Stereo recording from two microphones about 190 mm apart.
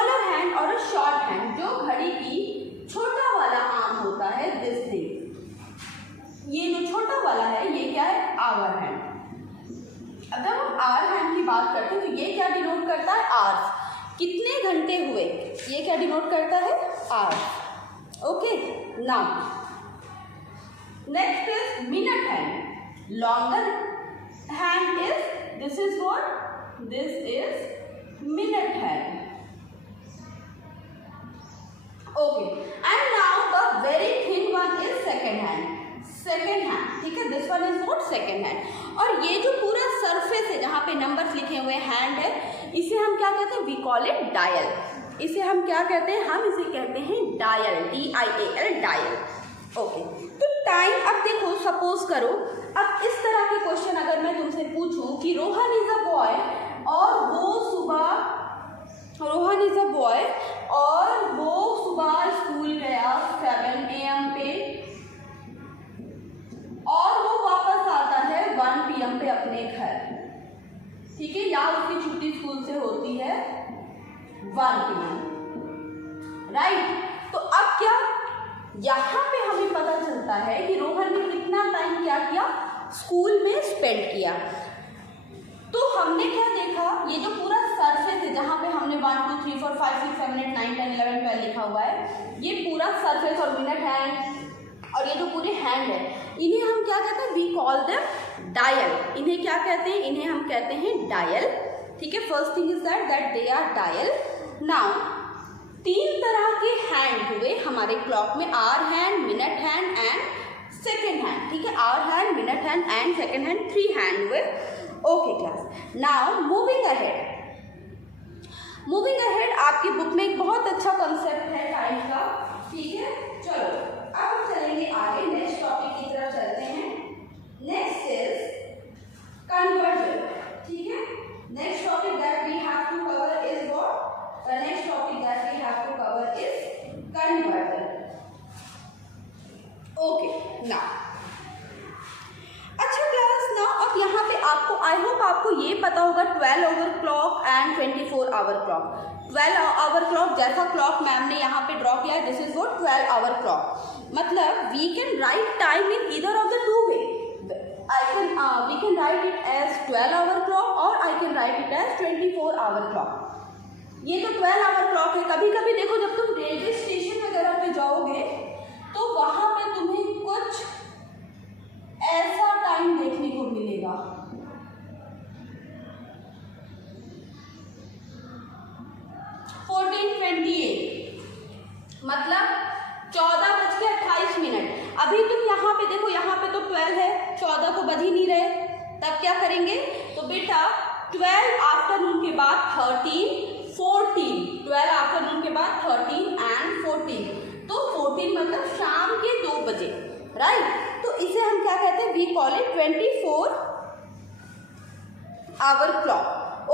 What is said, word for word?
Smaller hand और a short hand, जो घड़ी की छोटा वाला आर्म होता है, दिस थिंग, ये जो छोटा वाला है ये क्या है, आवर हैंड। अगर हम आर हैंड की बात करते हैं तो ये क्या डिनोट करता है, आवर्स, कितने घंटे हुए, ये क्या डिनोट करता है, hours. Okay, now next is minute hand. Longer hand is, this is what, this is minute hand. Okay, and now the very thin one is second hand. Second hand, ठीक है, this one is what, second hand. और ये जो पूरा surface है जहाँ पे numbers लिखे हुए हैंड है, इसे हम क्या कहते हैं, वी कॉल इट डायल। इसे हम क्या कहते हैं, हम इसे कहते हैं dial, D I A L, dial. Okay, तो टाइम, अब देखो सपोज करो, अब इस तरह के क्वेश्चन अगर मैं तुमसे पूछूं कि रोहन इज अ बॉय और वो सुबह, रोहन इज अ बॉय और वो सुबह स्कूल गया सेवन ए एम पे और वो वापस आता है वन पी एम पे अपने घर, ठीक है, या उसकी छुट्टी स्कूल से होती है वन पी एम, राइट। तो अब क्या, यहाँ पे हमें पता चलता है कि रोहन ने कितना टाइम क्या किया, स्कूल में स्पेंड किया। तो हमने क्या देखा, ये जो पूरा सरफेस है जहाँ पे हमने one two three four five six seven eight nine ten eleven twelve लिखा हुआ है, ये पूरा सरफेस और मिनट हैंड और ये जो पूरे हैंड है, इन्हें हम क्या कहते हैं, वी कॉल देम डायल। इन्हें क्या कहते हैं, इन्हें हम कहते हैं डायल, ठीक है। First thing is that that they are dial. Now तीन तरह के हैंड हुए हमारे क्लॉक में, our hand, minute hand and second hand, ठीक है, our hand, minute hand and second hand, three hand हुए। Okay class, now moving ahead. Moving ahead आपकी बुक में एक बहुत अच्छा कंसेप्ट है टाइम का, ठीक है। चलो अब हम चलेंगे आगे, नेक्स्ट टॉपिक की तरफ चलते हैं। नेक्स्ट इज कन्वर्जन, ठीक है। Next topic that we have to cover is what, the next topic that we have to cover is conversion. Okay, now अच्छा क्लास, नाउ अब यहाँ पे आपको, आई होप आपको ये पता होगा twelve hour clock and twenty four hour clock. Twelve hour clock जैसा क्लॉक मैम ने यहाँ पे ड्रॉ किया है, this is what twelve hour clock. मतलब we can write time in either of the two way, I can we can write it as twelve hour clock और I can write it as twenty four hour clock. ये तो twelve hour clock है। कभी कभी देखो, जब तुम railway station वगैरह पे जाओगे तो वहाँ पे तुम्हें कुछ ऐसा टाइम देखने को मिलेगा, फोर्टीन ट्वेंटी एट, मतलब चौदह बज के अट्ठाईस मिनट। अभी तुम यहाँ पे देखो, यहाँ पे तो ट्वेल्व है, चौदह तो बज ही नहीं रहे, तब क्या करेंगे, तो बेटा ट्वेल्व आफ्टरनून के बाद थर्टीन फोर्टीन, ट्वेल्व आफ्टरनून के बाद थर्टीन एंड फोर्टीन, तो फोर्टीन मतलब शाम के दो बजे, राइट। तो इसे हम क्या कहते हैं, we call it twenty four hour clock.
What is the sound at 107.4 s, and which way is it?
A woman's voice, 25° left (ahead or behind).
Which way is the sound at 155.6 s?
Centre (ahead or behind).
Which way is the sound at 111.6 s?
20° left (ahead or behind).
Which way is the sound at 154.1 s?
30° left (ahead or behind).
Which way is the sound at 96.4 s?
20° left (ahead or behind).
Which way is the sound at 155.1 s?
15° left (ahead or behind).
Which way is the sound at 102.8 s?
20° left (ahead or behind).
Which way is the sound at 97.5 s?
5° left (ahead or behind).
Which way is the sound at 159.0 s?
20° right (ahead or behind).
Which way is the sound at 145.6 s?
10° left (ahead or behind).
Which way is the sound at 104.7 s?
10° left (ahead or behind).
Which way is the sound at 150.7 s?
35° left (ahead or behind).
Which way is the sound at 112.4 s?
5° left (ahead or behind).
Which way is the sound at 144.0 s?
15° left (ahead or behind).